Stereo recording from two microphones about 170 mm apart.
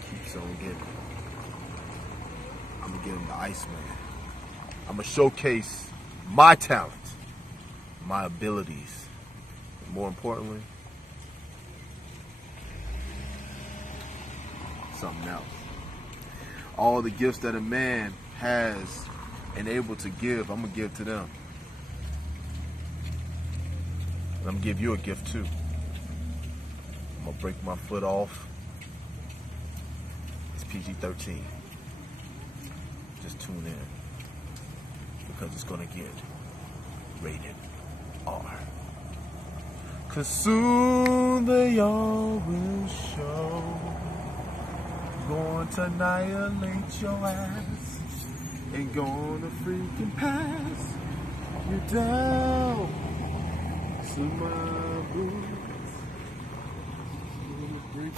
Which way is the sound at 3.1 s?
Centre (ahead or behind).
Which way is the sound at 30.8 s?
Centre (ahead or behind).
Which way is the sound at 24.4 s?
Centre (ahead or behind).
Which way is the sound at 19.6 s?
Centre (ahead or behind).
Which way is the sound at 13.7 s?
45° left (ahead or behind).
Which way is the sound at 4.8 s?
Centre (ahead or behind).